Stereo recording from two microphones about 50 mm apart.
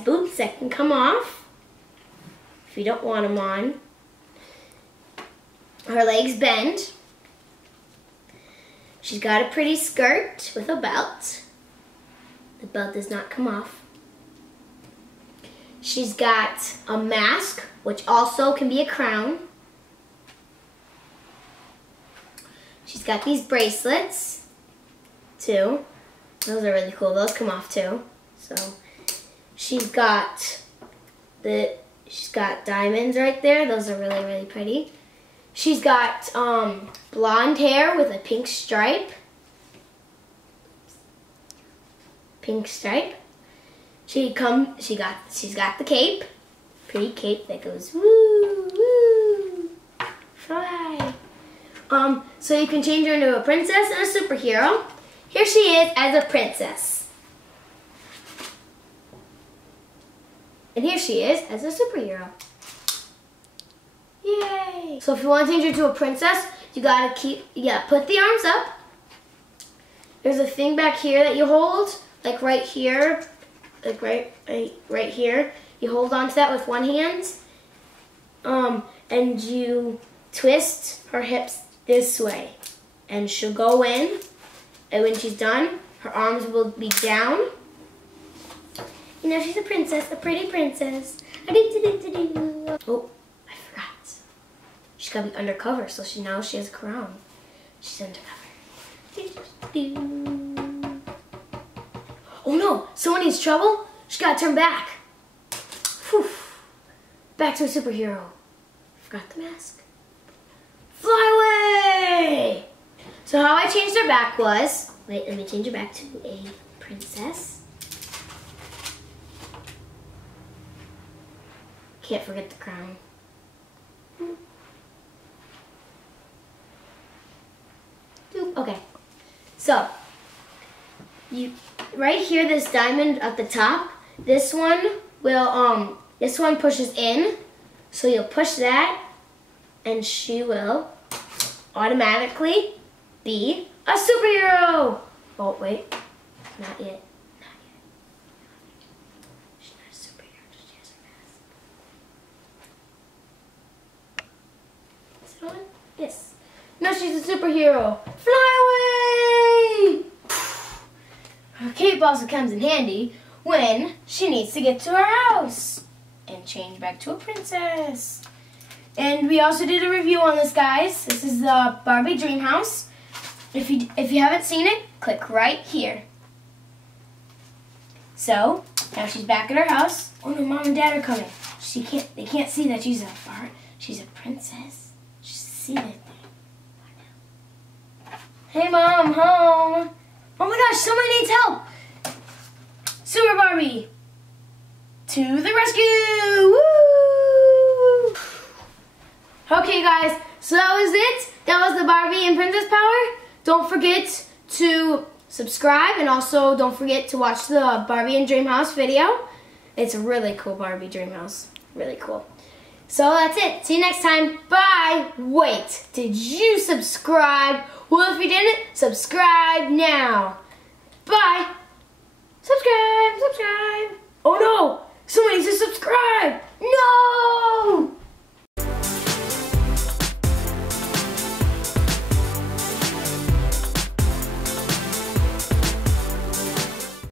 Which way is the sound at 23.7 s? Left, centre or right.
Centre.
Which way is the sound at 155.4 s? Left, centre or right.
Centre.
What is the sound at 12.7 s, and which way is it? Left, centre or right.
A woman's voice, centre.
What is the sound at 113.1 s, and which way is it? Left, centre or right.
A woman's voice, centre.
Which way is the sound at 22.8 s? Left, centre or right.
Centre.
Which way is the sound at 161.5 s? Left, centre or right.
Centre.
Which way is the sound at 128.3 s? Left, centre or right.
Centre.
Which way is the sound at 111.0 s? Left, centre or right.
Centre.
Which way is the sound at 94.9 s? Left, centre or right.
Centre.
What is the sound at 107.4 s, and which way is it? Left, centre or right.
Speech, centre.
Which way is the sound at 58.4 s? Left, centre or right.
Centre.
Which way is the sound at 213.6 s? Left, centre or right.
Centre.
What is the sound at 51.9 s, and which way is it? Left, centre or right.
A woman's voice, centre.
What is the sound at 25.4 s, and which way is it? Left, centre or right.
Speech, centre.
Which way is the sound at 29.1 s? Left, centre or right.
Centre.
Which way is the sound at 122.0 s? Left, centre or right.
Centre.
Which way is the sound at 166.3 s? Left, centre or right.
Centre.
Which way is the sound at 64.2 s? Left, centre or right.
Centre.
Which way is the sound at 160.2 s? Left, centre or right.
Right.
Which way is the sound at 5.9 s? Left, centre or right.
Centre.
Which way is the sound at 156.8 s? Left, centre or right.
Centre.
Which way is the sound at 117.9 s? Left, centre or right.
Centre.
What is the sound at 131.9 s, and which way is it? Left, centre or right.
A woman's voice, centre.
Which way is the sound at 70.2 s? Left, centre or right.
Centre.